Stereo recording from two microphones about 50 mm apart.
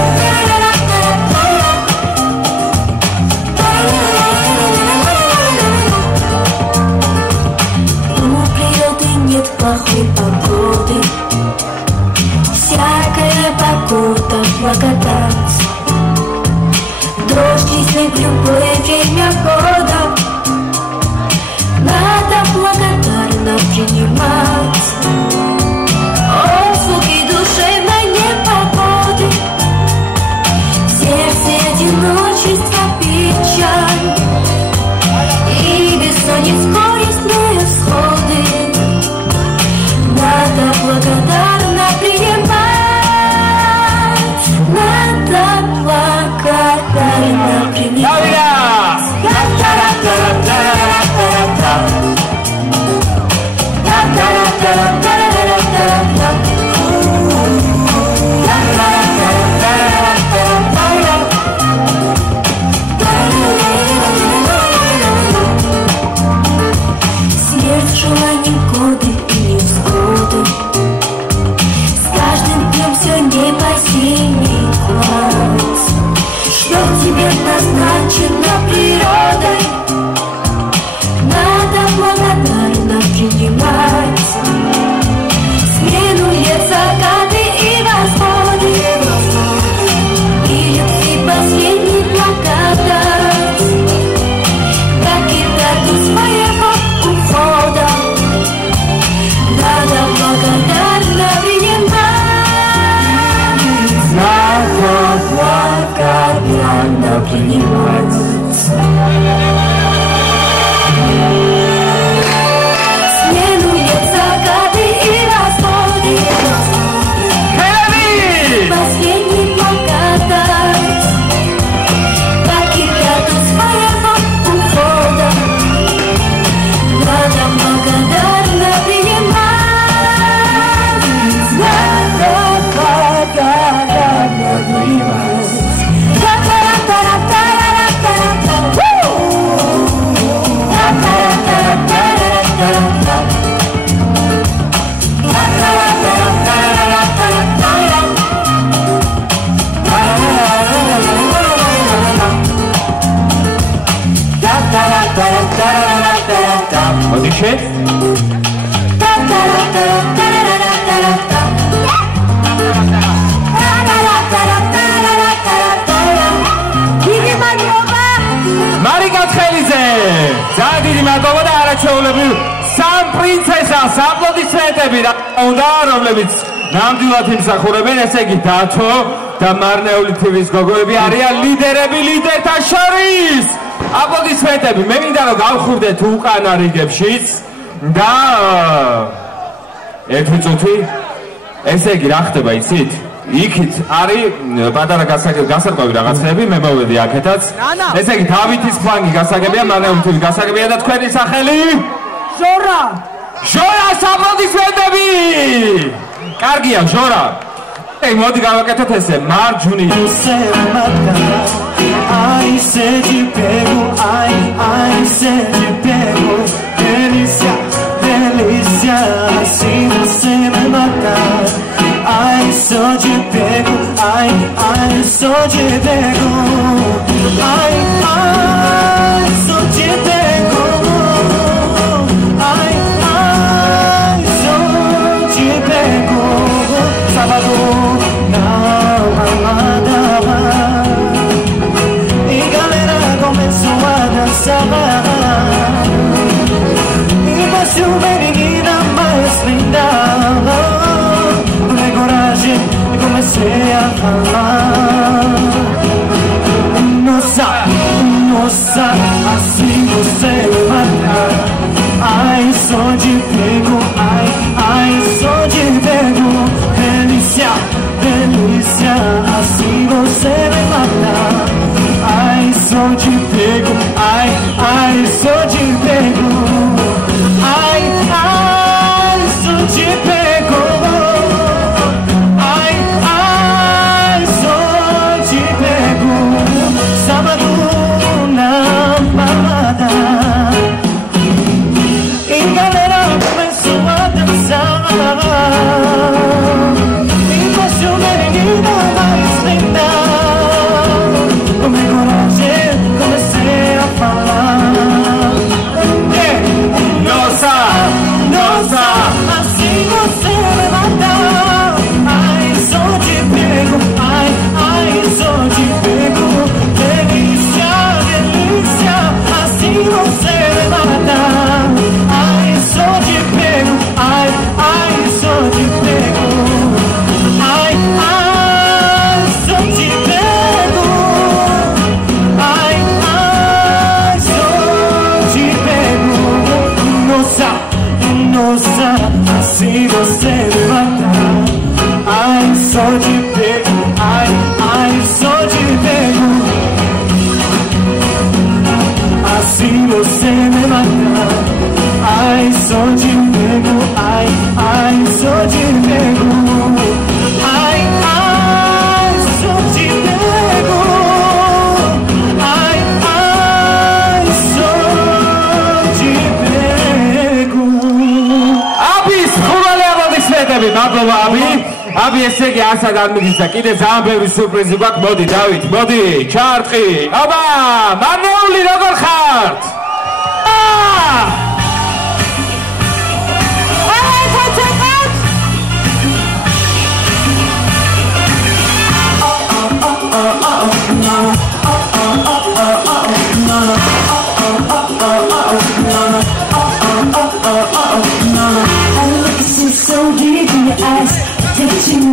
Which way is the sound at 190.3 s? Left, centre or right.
Right.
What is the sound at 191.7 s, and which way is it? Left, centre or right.
A man's voice, right.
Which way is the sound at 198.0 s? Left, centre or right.
Right.